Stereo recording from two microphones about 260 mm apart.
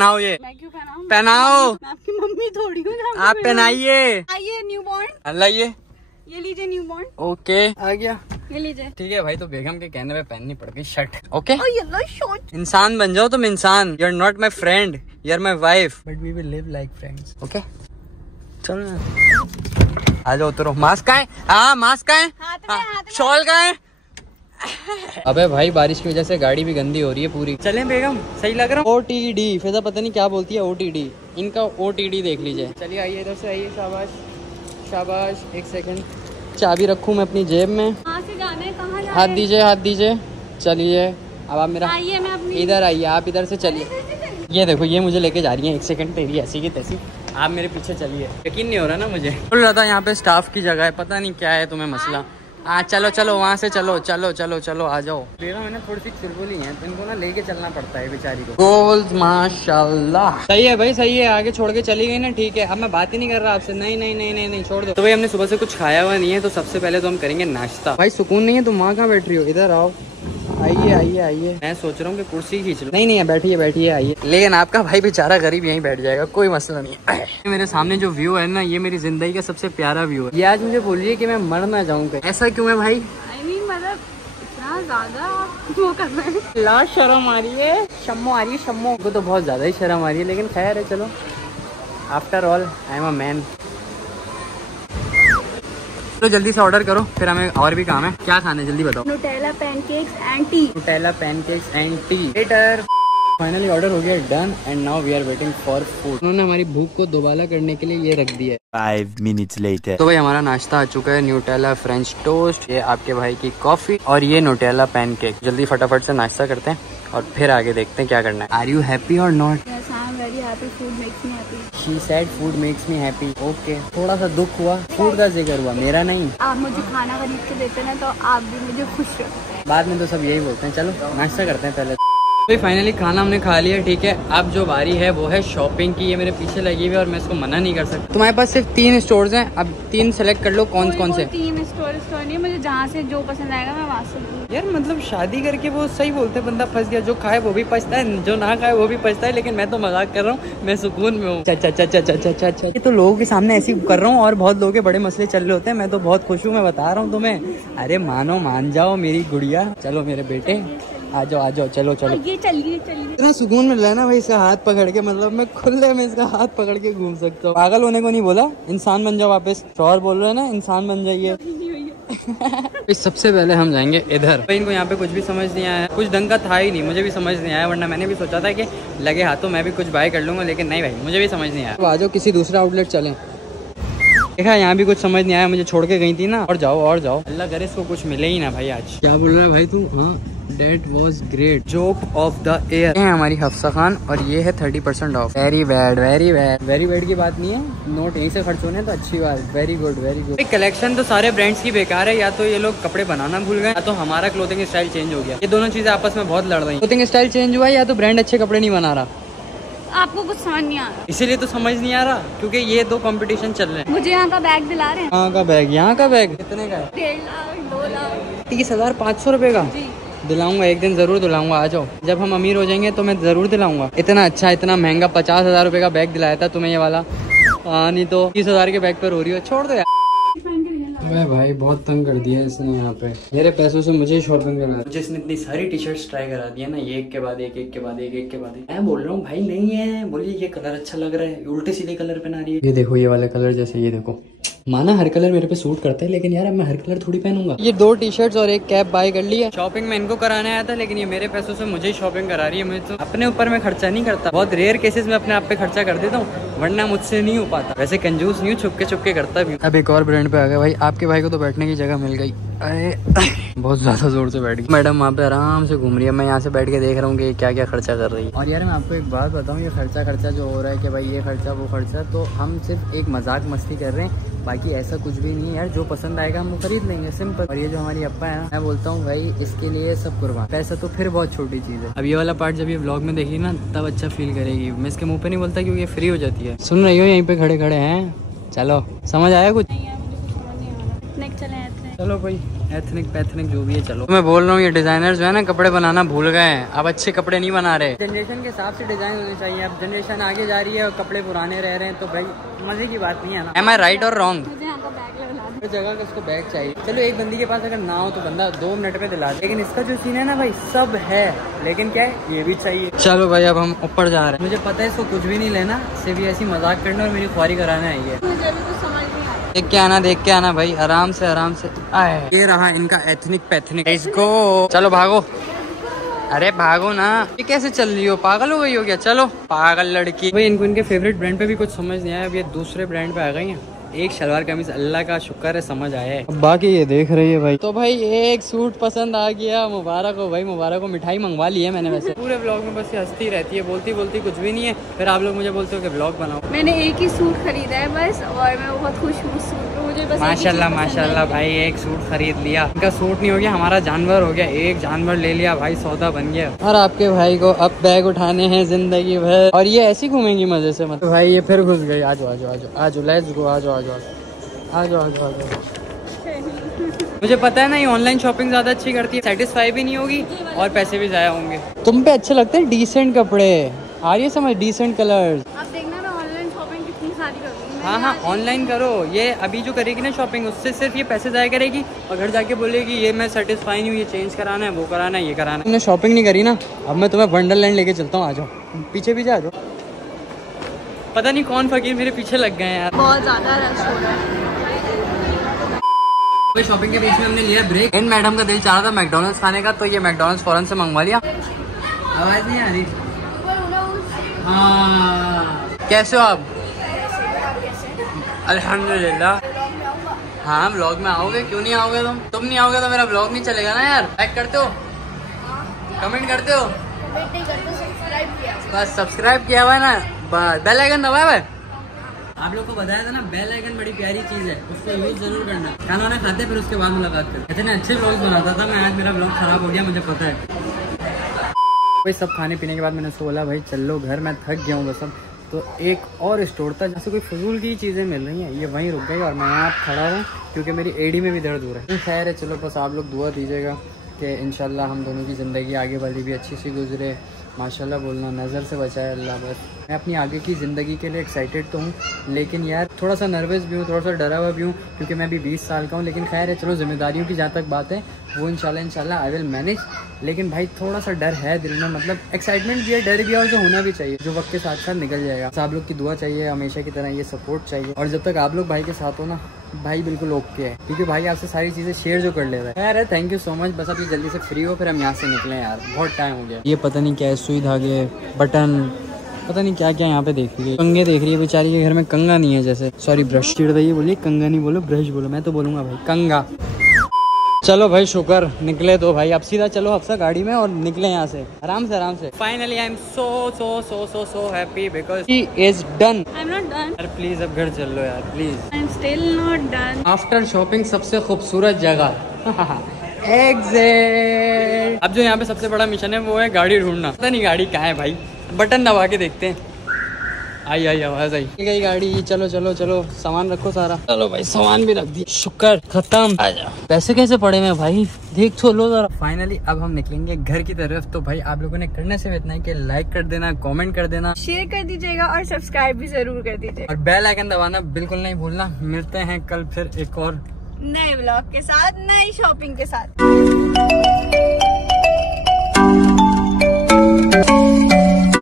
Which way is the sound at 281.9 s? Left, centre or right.
Centre.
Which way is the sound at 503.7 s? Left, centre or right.
Centre.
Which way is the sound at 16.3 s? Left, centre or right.
Centre.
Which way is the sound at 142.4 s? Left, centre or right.
Centre.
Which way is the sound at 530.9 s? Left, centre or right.
Right.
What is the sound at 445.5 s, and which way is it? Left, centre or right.
Speech, centre.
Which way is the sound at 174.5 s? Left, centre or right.
Centre.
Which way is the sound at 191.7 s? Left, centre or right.
Centre.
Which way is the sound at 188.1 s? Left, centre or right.
Centre.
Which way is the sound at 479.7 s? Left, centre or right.
Left.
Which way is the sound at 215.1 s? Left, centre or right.
Right.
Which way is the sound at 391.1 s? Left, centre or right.
Centre.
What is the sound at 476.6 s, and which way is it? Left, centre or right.
Speech, centre.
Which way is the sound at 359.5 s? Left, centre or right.
Right.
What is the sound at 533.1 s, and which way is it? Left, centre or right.
Music, centre.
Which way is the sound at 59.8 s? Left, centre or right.
Centre.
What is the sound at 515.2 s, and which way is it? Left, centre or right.
Speech, centre.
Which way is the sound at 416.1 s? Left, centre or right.
Centre.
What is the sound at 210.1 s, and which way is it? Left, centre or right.
Speech, centre.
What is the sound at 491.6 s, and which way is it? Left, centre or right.
Speech, centre.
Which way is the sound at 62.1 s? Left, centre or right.
Right.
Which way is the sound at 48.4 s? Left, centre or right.
Centre.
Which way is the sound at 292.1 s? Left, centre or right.
Centre.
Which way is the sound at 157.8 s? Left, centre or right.
Centre.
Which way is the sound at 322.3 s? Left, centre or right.
Centre.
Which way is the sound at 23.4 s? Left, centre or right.
Centre.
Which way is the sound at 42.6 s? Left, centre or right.
Right.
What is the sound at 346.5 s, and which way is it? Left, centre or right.
Speech, centre.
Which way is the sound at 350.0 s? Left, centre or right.
Centre.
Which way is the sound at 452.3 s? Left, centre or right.
Centre.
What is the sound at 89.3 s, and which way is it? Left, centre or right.
Speech, centre.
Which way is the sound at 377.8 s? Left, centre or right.
Centre.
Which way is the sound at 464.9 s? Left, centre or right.
Centre.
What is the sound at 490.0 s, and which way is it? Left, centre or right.
Speech, centre.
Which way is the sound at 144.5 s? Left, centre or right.
Centre.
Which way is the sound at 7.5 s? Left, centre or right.
Left.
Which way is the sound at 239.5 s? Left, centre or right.
Centre.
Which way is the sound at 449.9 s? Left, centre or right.
Centre.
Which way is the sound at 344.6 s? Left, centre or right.
Centre.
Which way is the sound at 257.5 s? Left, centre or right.
Centre.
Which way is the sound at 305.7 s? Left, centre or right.
Centre.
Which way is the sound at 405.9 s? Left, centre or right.
Centre.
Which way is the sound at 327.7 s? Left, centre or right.
Centre.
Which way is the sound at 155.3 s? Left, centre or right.
Centre.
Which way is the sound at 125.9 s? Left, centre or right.
Centre.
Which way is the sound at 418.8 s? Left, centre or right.
Centre.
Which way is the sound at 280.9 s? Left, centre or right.
Centre.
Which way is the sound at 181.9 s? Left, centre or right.
Centre.